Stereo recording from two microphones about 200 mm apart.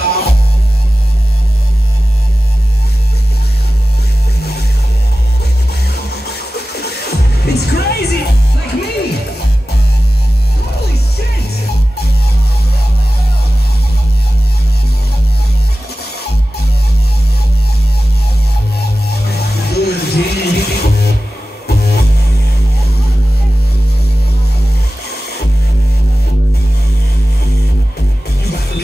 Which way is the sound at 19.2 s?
55° left (ahead or behind).